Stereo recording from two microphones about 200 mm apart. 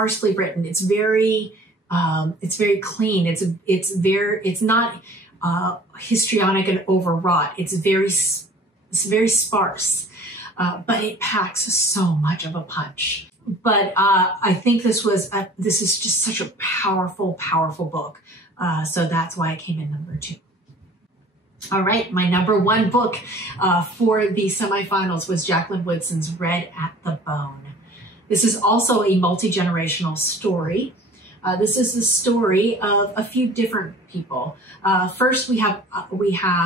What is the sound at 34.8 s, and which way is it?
Speech, 10° left (ahead or behind).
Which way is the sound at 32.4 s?
15° left (ahead or behind).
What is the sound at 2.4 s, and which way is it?
A woman's voice, 10° left (ahead or behind).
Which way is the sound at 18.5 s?
10° left (ahead or behind).